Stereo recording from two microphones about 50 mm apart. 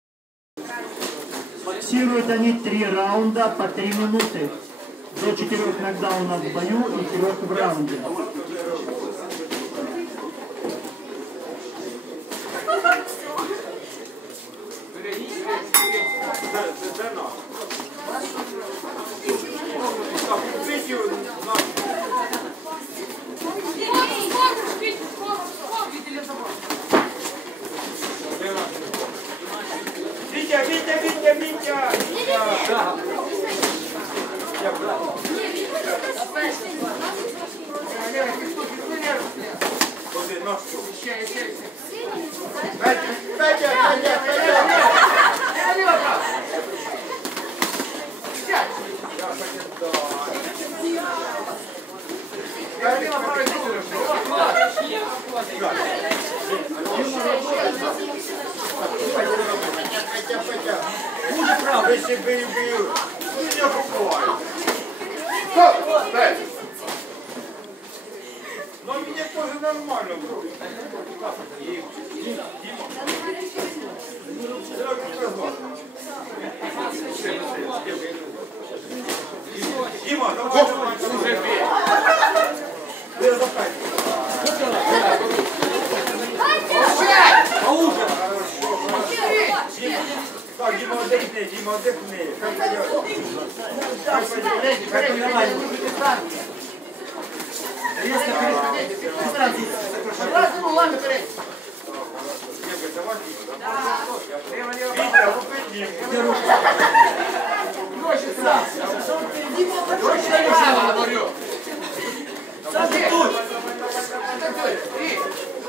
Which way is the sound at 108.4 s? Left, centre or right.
Right.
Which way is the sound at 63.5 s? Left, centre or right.
Right.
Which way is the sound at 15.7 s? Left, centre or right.
Right.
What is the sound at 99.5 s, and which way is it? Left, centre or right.
Speech, right.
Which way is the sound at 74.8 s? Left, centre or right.
Right.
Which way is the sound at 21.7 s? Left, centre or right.
Right.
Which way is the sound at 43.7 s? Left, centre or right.
Right.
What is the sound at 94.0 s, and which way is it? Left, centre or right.
Chatter, right.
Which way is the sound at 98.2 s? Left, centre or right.
Right.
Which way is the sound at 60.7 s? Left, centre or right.
Right.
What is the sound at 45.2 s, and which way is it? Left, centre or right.
Chatter, right.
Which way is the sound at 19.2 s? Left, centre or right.
Right.